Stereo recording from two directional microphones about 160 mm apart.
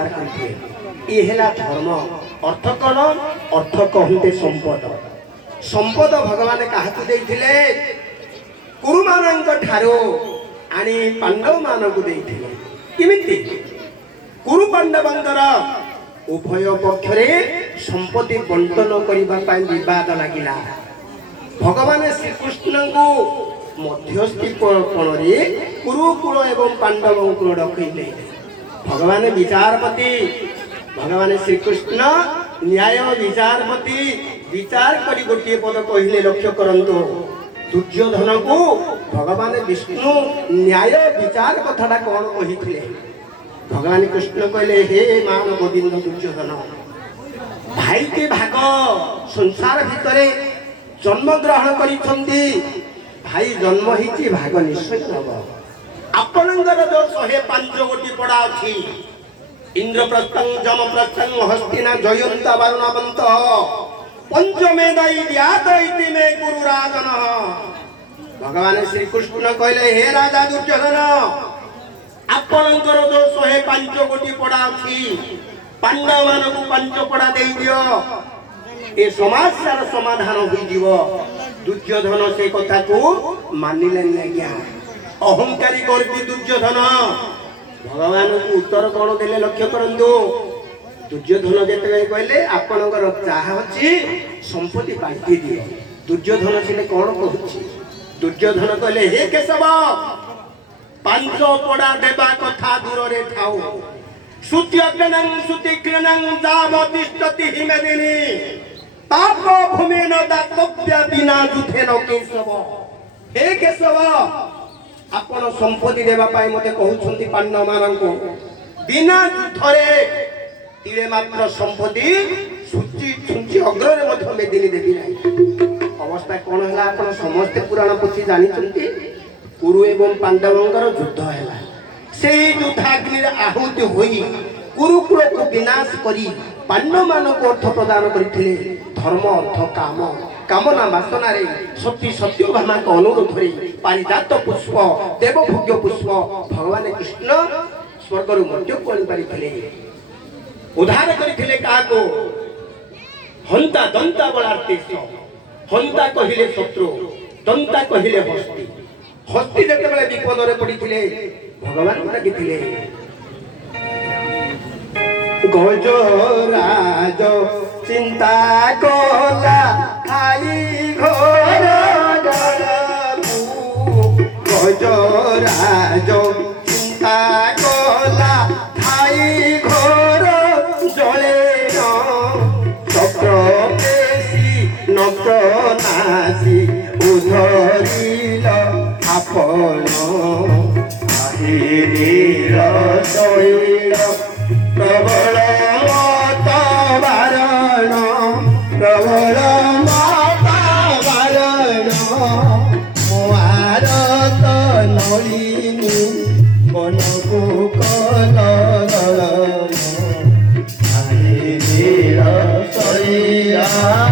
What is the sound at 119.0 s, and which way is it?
A man's voice, 30° left (ahead or behind).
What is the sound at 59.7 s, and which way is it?
A man's voice, 30° left (ahead or behind).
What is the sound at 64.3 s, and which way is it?
A man's voice, 25° left (ahead or behind).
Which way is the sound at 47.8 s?
25° left (ahead or behind).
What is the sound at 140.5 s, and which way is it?
Speech, 30° left (ahead or behind).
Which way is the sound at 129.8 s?
30° left (ahead or behind).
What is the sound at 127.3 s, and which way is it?
A man's voice, 30° left (ahead or behind).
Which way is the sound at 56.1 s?
25° left (ahead or behind).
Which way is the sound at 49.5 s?
25° left (ahead or behind).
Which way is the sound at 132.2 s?
30° left (ahead or behind).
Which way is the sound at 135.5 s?
30° left (ahead or behind).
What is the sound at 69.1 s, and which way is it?
A man's voice, 25° left (ahead or behind).